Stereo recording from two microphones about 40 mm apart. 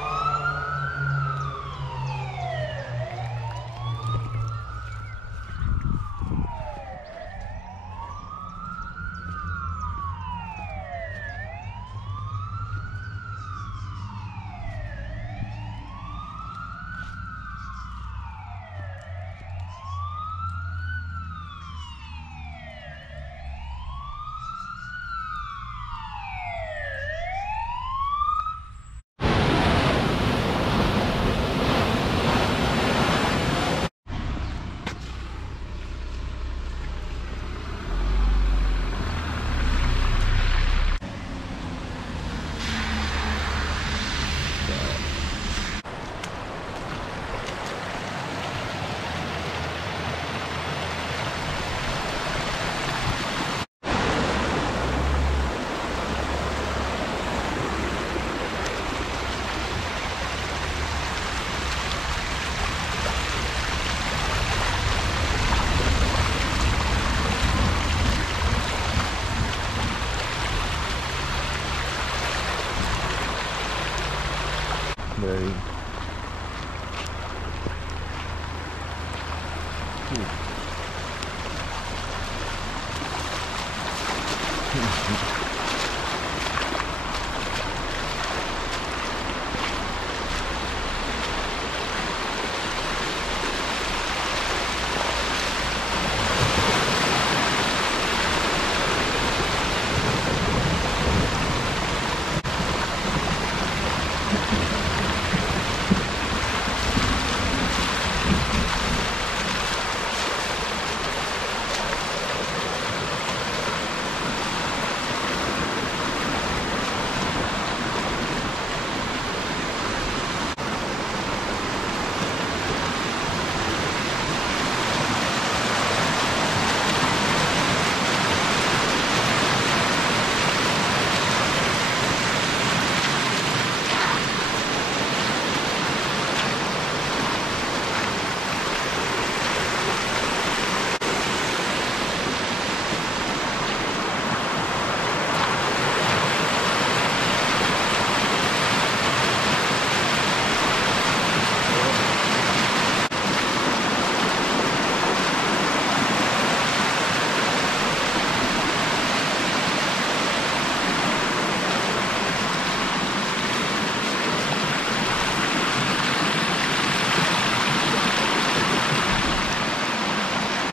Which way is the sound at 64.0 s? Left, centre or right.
Centre.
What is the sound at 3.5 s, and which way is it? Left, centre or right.
Emergency vehicle, right.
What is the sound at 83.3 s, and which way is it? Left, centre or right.
Boat, centre.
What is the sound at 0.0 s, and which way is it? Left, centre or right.
Emergency vehicle, centre.